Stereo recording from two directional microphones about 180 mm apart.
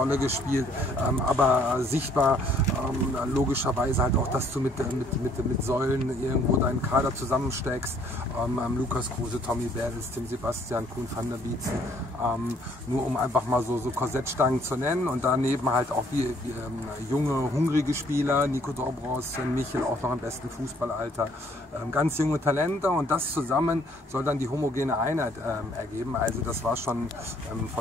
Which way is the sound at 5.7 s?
15° right (ahead or behind).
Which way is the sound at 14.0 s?
15° right (ahead or behind).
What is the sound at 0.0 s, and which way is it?
Speech, 10° right (ahead or behind).